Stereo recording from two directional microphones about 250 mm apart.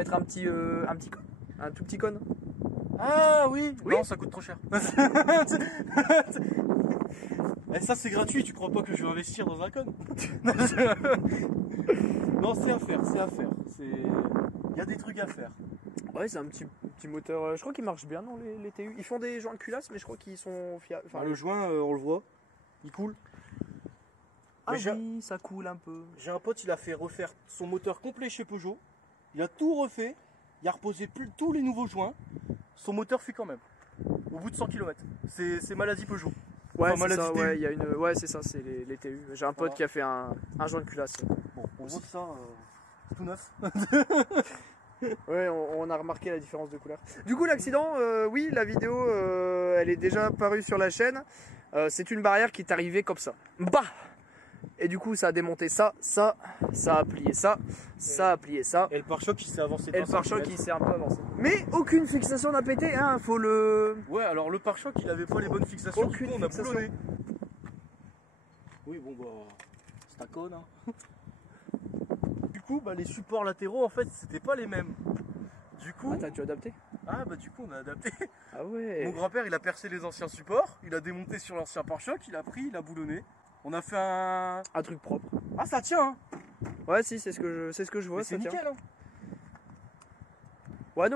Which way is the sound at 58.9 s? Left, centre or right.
Right.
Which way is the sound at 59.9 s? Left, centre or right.
Centre.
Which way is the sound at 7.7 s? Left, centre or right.
Left.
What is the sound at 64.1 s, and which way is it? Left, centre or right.
Speech, right.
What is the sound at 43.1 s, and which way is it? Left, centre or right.
Speech, centre.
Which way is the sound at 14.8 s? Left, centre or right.
Centre.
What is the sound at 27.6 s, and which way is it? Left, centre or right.
Speech, centre.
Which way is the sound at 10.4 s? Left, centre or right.
Centre.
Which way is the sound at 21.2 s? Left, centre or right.
Right.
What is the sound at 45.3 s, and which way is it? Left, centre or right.
Speech, centre.